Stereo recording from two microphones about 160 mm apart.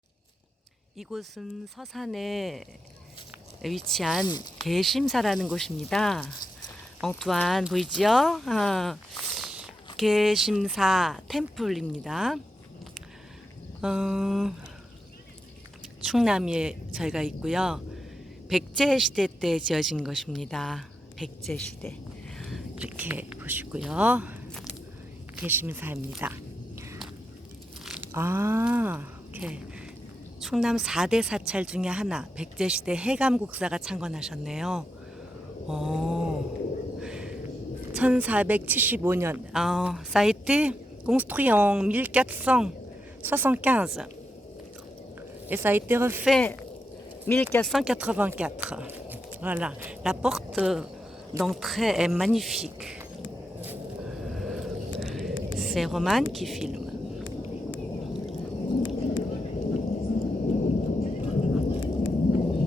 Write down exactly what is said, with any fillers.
이곳은 서산에 위치한 개심사라는 곳입니다. 엉뚜안 보이지요? 어, 개심사 템플입니다. 어, 충남에 저희가 있고요. 백제 시대 때 지어진 것입니다. 백제 시대 이렇게 보시고요. 개심사입니다. 아, 이렇게 충남 사 대 사찰 중에 하나, 백제 시대 해감국사가 창건하셨네요. 오, 천사백칠십오 년, 어, ça a été construit en mille quatre cent soixante-quinze et ça a été refait mille quatre cent quatre-vingt-quatre. Voilà, la porte d'entrée est magnifique. C'est Roman qui filme.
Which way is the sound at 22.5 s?
10° right (ahead or behind).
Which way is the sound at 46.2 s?
Centre (ahead or behind).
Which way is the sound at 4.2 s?
25° left (ahead or behind).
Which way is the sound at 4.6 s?
Centre (ahead or behind).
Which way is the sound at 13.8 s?
5° right (ahead or behind).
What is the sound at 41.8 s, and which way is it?
Speech, 10° right (ahead or behind).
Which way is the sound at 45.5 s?
15° right (ahead or behind).